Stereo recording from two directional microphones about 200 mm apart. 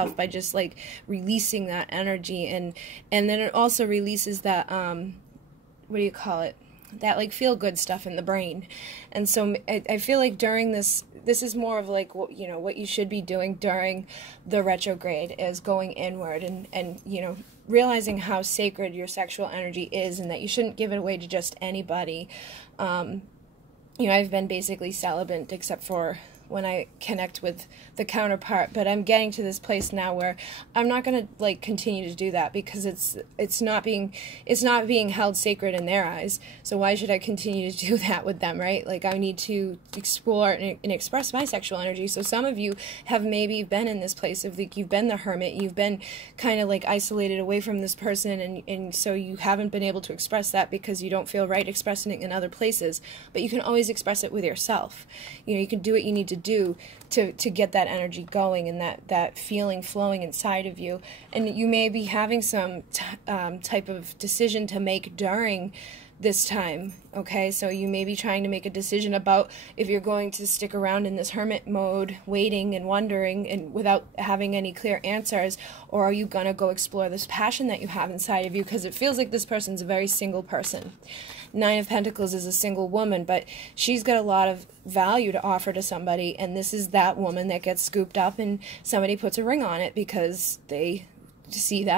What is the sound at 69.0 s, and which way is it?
Speech, 35° right (ahead or behind).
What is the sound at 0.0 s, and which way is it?
A woman's voice, 35° right (ahead or behind).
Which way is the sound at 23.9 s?
30° right (ahead or behind).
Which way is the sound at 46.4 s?
30° right (ahead or behind).